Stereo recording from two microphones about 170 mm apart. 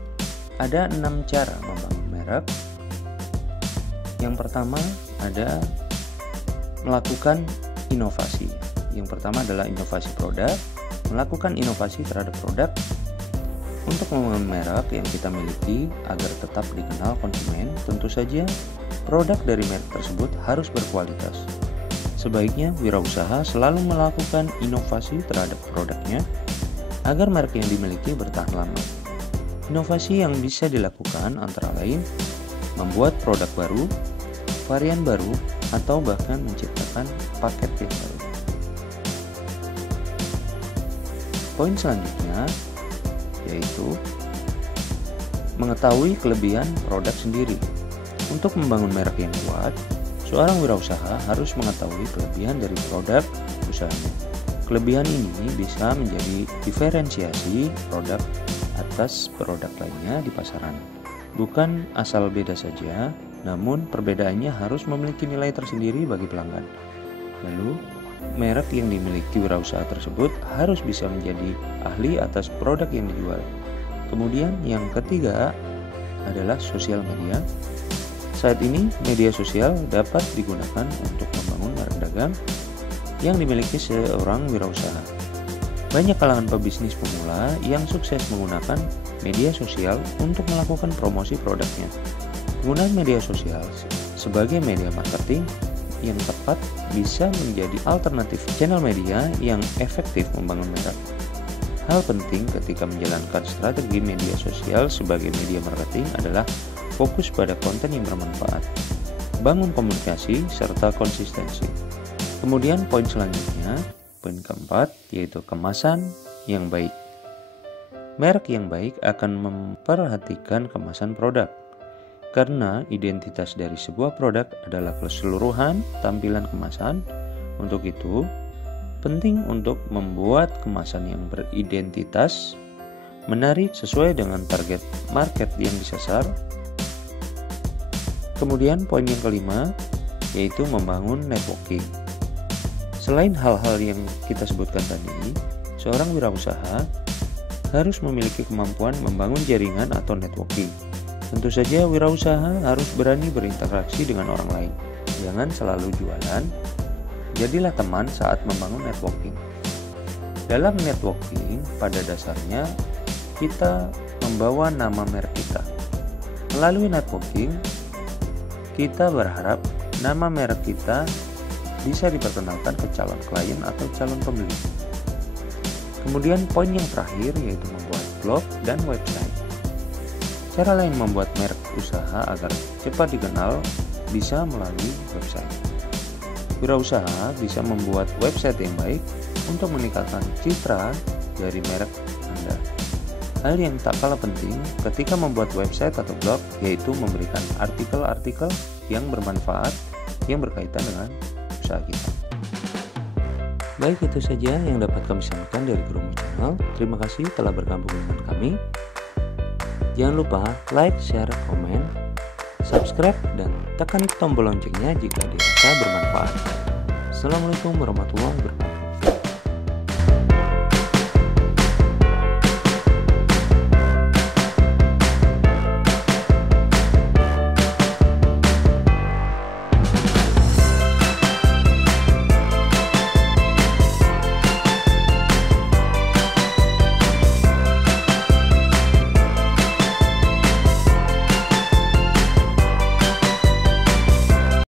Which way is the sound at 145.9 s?
40° left (ahead or behind).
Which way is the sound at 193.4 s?
25° left (ahead or behind).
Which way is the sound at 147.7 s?
40° left (ahead or behind).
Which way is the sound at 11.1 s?
20° left (ahead or behind).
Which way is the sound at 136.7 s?
Centre (ahead or behind).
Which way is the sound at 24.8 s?
35° left (ahead or behind).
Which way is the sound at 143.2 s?
35° left (ahead or behind).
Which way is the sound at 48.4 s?
25° left (ahead or behind).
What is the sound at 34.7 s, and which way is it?
Speech, 25° left (ahead or behind).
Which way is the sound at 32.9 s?
35° left (ahead or behind).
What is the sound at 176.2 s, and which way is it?
Speech, 10° left (ahead or behind).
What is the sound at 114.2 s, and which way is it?
Speech, 35° left (ahead or behind).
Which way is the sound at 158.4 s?
Centre (ahead or behind).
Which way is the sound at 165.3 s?
Centre (ahead or behind).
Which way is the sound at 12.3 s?
Centre (ahead or behind).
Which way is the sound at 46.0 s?
20° left (ahead or behind).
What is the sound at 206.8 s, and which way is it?
Speech, 30° left (ahead or behind).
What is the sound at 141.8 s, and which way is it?
Music, centre (ahead or behind).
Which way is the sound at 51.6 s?
Centre (ahead or behind).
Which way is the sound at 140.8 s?
30° left (ahead or behind).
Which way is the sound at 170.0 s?
15° left (ahead or behind).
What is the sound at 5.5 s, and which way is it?
Speech, centre (ahead or behind).